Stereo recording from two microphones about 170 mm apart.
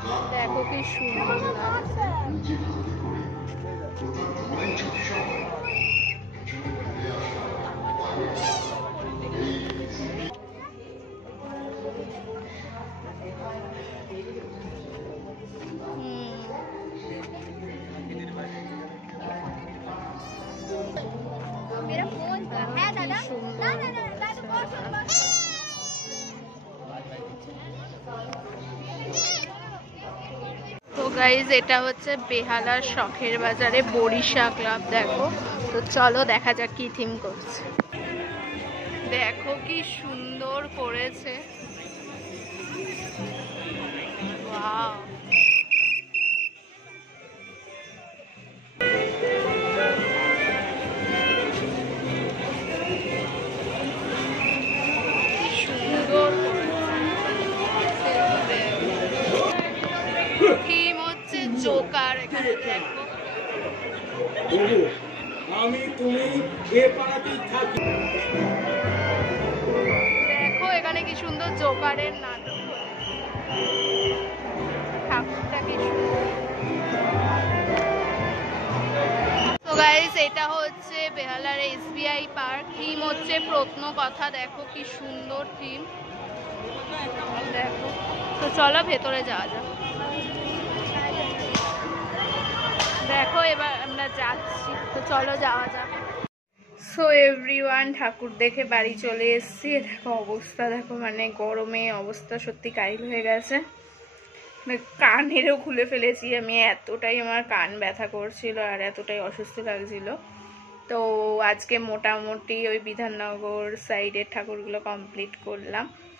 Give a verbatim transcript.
দেখো কি সুন্দর লাগছে। मेरा फोन है दादा, ना ना ना दादा बहुत सुंदर। তো গাইজ এটা হচ্ছে বেহালার শখের বাজারে বরিশা ক্লাব। দেখো তো চলো দেখা যাক কি থিম করছে। দেখো কি সুন্দর করেছে। Wow Joker. এখানে দেখো আমি তুমি এ পাড়াতেই থাকি। দেখো এখানে কি সুন্দর জোকারের নাটক। ঠাকুরটা কি সুন্দর। তো গাইস এটা হচ্ছে বেহালার এসবিআই পার্ক। থিম হচ্ছে প্রত্ন কথা। দেখো কি সুন্দর থিম। দেখো তো চলো ভেতরে যাওয়া যাক। দেখো এবার আমরা যাচ্ছি, তো চলো যাওয়া যাক। সো এভরিওয়ান ঠাকুর দেখে বাড়ি চলে এসেছি। দেখো অবস্থা দেখো, মানে গরমে অবস্থা সত্যি কাহিল হয়ে গেছে। কানেরও খুলে ফেলেছি আমি, এতটাই আমার কান ব্যথা করছিল আর এতটাই অসুস্থ লাগছিল। তো আজকে মোটামুটি ওই বিধাননগর সাইডের ঠাকুরগুলো কমপ্লিট করলাম।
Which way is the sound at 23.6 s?
90° left.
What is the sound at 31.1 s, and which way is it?
A woman's voice, 5° left (ahead or behind).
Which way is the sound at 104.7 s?
10° left (ahead or behind).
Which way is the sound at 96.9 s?
15° left (ahead or behind).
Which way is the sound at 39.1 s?
5° left (ahead or behind).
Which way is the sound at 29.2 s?
25° left (ahead or behind).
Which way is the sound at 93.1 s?
10° left (ahead or behind).